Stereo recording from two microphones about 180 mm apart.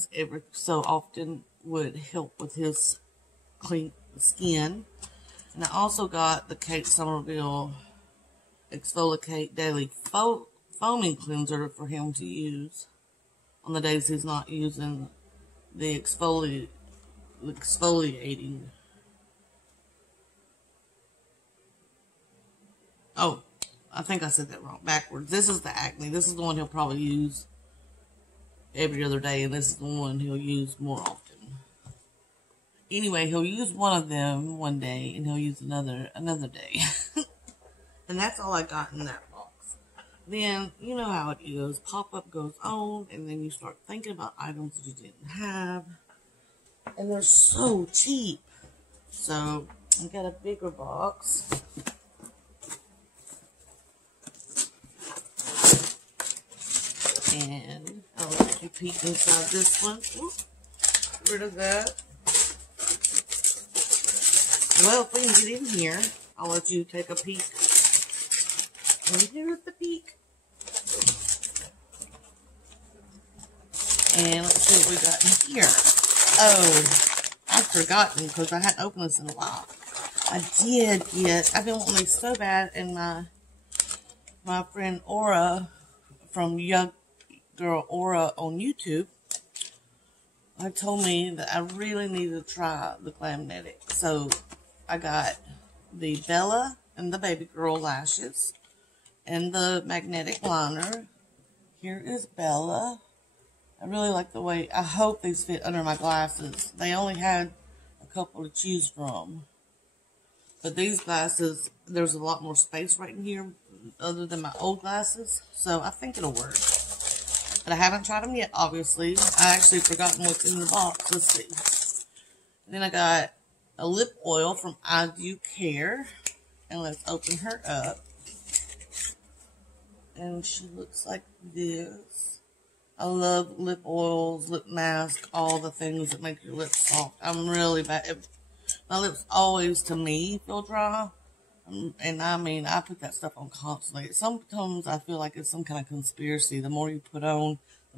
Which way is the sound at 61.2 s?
10° left (ahead or behind).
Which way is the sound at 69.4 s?
15° left (ahead or behind).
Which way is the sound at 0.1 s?
Centre (ahead or behind).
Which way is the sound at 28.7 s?
5° left (ahead or behind).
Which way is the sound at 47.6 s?
20° right (ahead or behind).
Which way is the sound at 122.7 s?
Centre (ahead or behind).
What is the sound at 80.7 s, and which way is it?
Speech, centre (ahead or behind).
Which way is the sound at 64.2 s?
10° right (ahead or behind).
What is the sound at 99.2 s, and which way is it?
Speech, centre (ahead or behind).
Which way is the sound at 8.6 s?
Centre (ahead or behind).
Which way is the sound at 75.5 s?
Centre (ahead or behind).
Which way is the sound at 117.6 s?
Centre (ahead or behind).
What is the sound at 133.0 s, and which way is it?
Speech, 5° left (ahead or behind).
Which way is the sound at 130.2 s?
5° left (ahead or behind).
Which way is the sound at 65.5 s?
5° left (ahead or behind).